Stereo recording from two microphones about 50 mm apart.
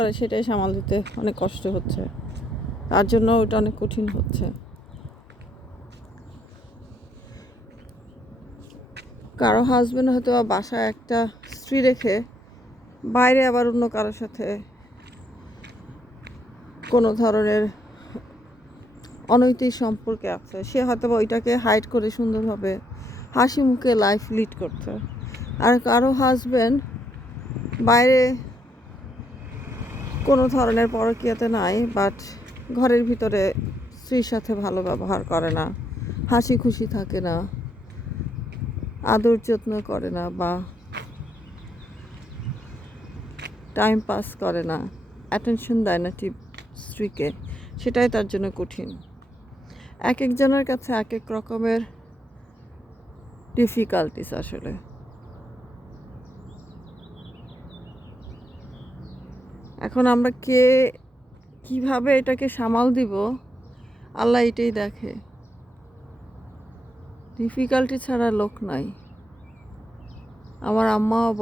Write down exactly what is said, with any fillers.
সেটাই সামাল দিতে অনেক কষ্ট হচ্ছে, তার জন্য ওটা অনেক কঠিন হচ্ছে। কারো হাজবেন্ড হয়তো বাসায় একটা স্ত্রী রেখে বাইরে আবার অন্য কারোর সাথে কোনো ধরনের অনৈতিক সম্পর্কে আছে, সে হয়তো ওইটাকে হাইড করে সুন্দরভাবে হাসি মুখে লাইফ লিড করছে। আর কারো হাজবেন্ড বাইরে কোনো ধরনের পরকীয়াতে নাই, বাট ঘরের ভিতরে স্ত্রীর সাথে ভালো ব্যবহার করে না, হাসি খুশি থাকে না, আদর যত্ন করে না, বা টাইম পাস করে না, অ্যাটেনশন দেয় না ঠিক স্ত্রীকে, সেটাই তার জন্য কঠিন। এক একজনের কাছে এক এক রকমের ডিফিকাল্টিস আসলে। এখন আমরা কে কিভাবে এটাকে সামাল দিব, আল্লাহ এটাই দেখে। ডিফিকাল্টি ছাড়া লোক নাই। আমার আম্মাও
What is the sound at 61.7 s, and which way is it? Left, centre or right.
Speech, left.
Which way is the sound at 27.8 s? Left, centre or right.
Left.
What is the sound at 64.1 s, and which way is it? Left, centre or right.
Speech, centre.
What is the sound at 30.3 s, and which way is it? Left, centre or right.
A woman's voice, left.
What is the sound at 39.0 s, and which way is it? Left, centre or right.
A woman's voice, left.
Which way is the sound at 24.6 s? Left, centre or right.
Left.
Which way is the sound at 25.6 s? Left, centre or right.
Left.